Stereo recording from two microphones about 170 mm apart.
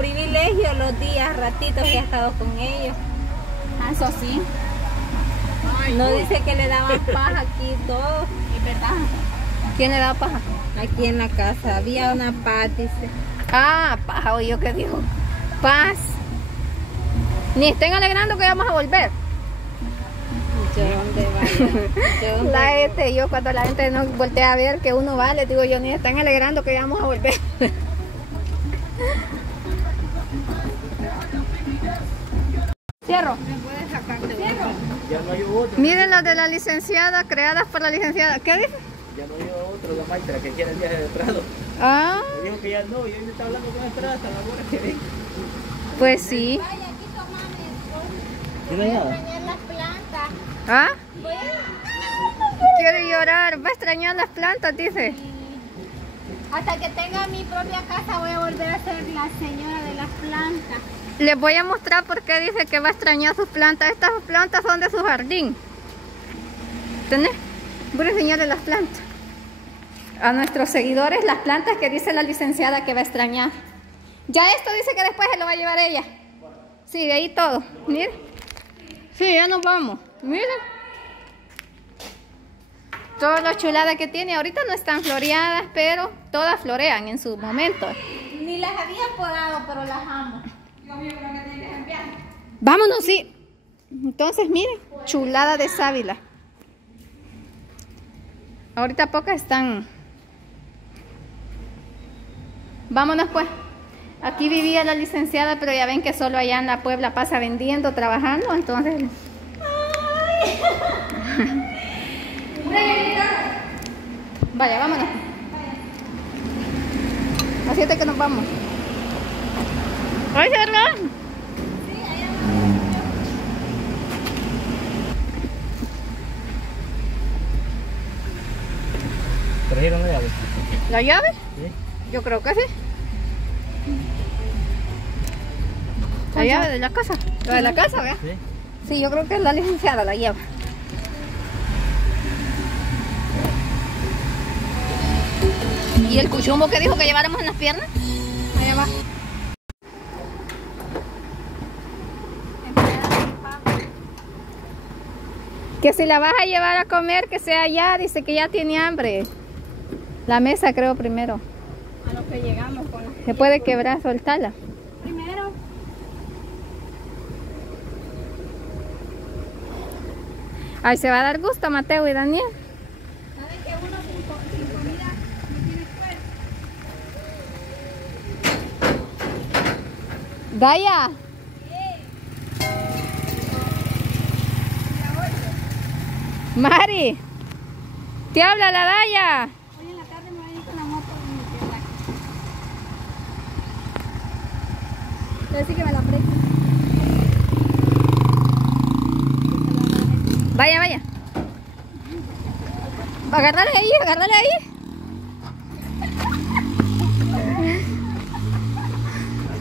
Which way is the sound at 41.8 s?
30° left (ahead or behind).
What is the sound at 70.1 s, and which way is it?
A woman's voice, 10° left (ahead or behind).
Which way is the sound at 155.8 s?
20° left (ahead or behind).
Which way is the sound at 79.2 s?
45° left (ahead or behind).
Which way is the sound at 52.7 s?
15° left (ahead or behind).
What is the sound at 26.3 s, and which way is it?
Speech, 50° left (ahead or behind).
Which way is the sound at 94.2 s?
40° left (ahead or behind).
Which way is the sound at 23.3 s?
10° left (ahead or behind).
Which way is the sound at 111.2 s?
10° left (ahead or behind).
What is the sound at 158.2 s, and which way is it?
Speech, centre (ahead or behind).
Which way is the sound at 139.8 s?
10° left (ahead or behind).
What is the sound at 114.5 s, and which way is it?
A woman's voice, 25° left (ahead or behind).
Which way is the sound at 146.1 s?
5° left (ahead or behind).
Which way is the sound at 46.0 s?
10° left (ahead or behind).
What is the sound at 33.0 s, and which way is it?
Speech, 5° left (ahead or behind).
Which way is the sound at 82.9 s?
Centre (ahead or behind).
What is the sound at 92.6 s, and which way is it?
A child's voice, 25° left (ahead or behind).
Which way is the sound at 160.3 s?
5° left (ahead or behind).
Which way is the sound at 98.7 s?
15° left (ahead or behind).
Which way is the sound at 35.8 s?
20° left (ahead or behind).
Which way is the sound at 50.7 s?
10° left (ahead or behind).